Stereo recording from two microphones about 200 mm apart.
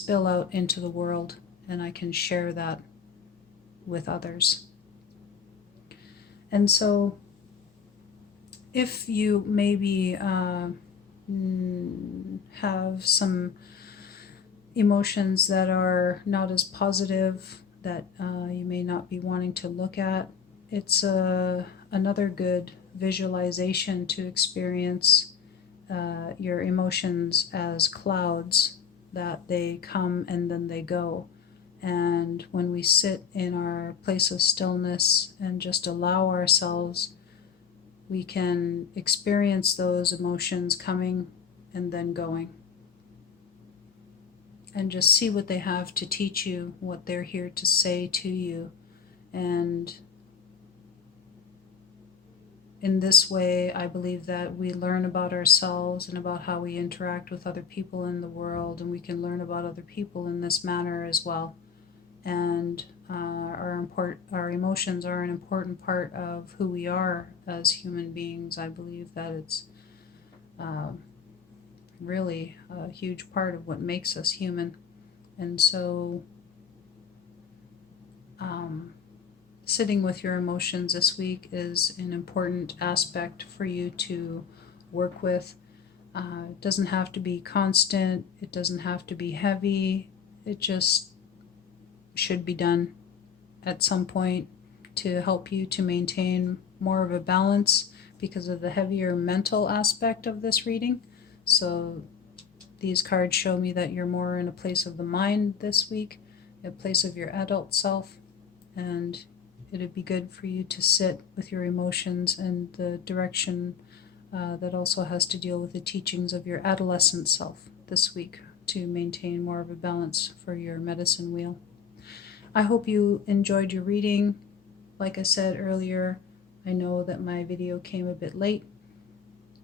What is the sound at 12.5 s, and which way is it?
Speech, 55° left (ahead or behind).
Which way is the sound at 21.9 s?
50° left (ahead or behind).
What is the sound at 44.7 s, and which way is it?
Speech, 50° left (ahead or behind).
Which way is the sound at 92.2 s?
50° left (ahead or behind).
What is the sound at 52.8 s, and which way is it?
Speech, 50° left (ahead or behind).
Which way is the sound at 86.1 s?
55° left (ahead or behind).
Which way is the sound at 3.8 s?
50° left (ahead or behind).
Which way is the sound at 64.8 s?
50° left (ahead or behind).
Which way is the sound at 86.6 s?
55° left (ahead or behind).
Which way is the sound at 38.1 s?
50° left (ahead or behind).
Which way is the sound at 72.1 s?
55° left (ahead or behind).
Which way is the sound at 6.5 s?
55° left (ahead or behind).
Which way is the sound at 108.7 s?
55° left (ahead or behind).